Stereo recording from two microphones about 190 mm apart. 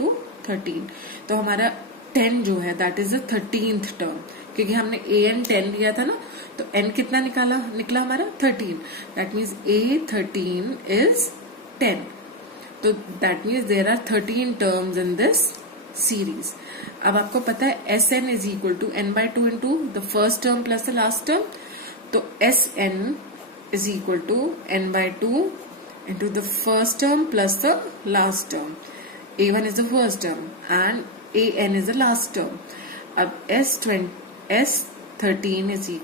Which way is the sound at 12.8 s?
55° right (ahead or behind).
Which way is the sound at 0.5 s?
50° right (ahead or behind).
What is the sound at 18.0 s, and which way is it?
A woman's voice, 55° right (ahead or behind).